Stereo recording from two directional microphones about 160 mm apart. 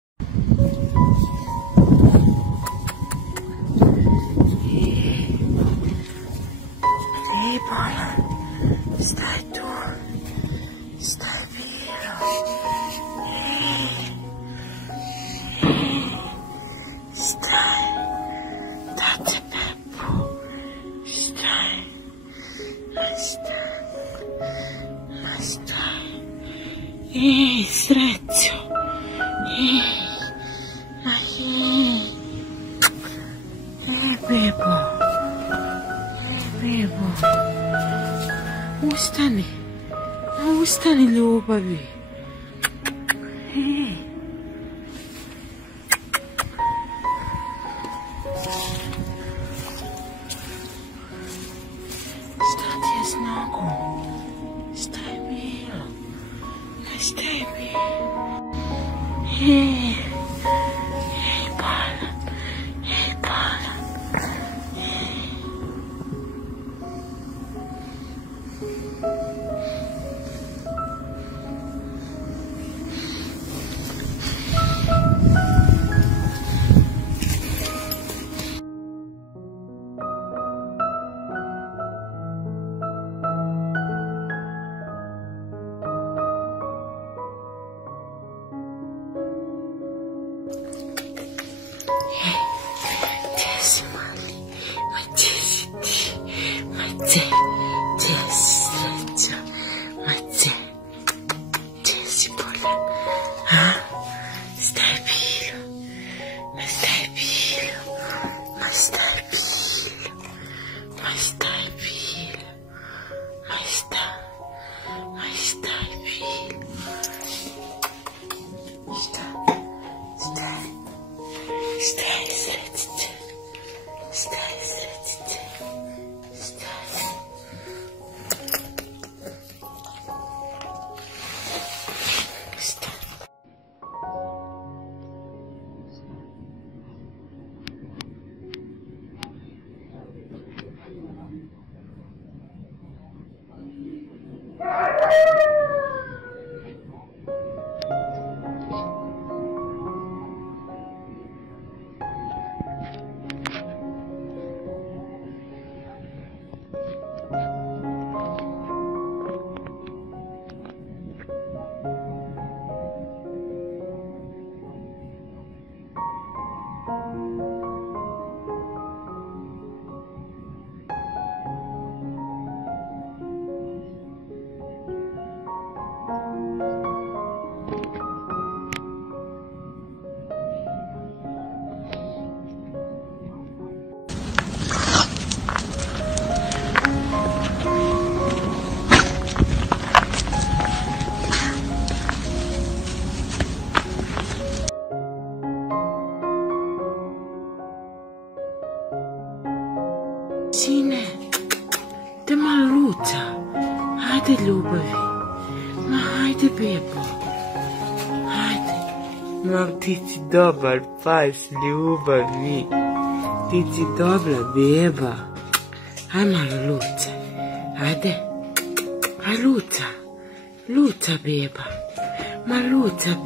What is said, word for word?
Stai tu, stai vero, stai, date Peppo, stai, stai, stai, ehi, Strezio, ehi, ma ehi, ehi Bebo, ehi Bebo. Ustani, ustani ljubavi. Hej. Stati je s nogom. Staj bilo. Ne staj bilo. Hej. Hej, Bala. Hej, Bala. Sine, te maluta. Hajde ljubavi. Ma hajde Bebo. Hajde. Mam, ti si dobar pas ljubavi. Ti si dobra beba. Aj malo luca. Hajde. Aj luca. Luca beba. Ma luca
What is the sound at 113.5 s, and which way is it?
Music, 30° left (ahead or behind).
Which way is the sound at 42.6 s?
10° left (ahead or behind).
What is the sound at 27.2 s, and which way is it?
Music, 40° left (ahead or behind).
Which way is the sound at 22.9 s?
20° left (ahead or behind).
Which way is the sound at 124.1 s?
15° left (ahead or behind).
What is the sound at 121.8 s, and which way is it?
Music, 40° left (ahead or behind).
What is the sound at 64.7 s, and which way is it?
Vehicle, 15° left (ahead or behind).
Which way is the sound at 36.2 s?
20° left (ahead or behind).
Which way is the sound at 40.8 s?
5° left (ahead or behind).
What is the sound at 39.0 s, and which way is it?
Speech, centre (ahead or behind).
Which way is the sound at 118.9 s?
15° left (ahead or behind).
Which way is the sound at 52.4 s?
Centre (ahead or behind).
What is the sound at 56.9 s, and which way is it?
Music, 45° left (ahead or behind).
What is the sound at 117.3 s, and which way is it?
Music, centre (ahead or behind).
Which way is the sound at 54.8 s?
Centre (ahead or behind).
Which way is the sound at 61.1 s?
10° left (ahead or behind).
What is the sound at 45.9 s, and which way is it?
Rodents, 10° left (ahead or behind).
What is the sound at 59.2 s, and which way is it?
Music, 10° left (ahead or behind).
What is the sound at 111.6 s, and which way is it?
Music, 25° left (ahead or behind).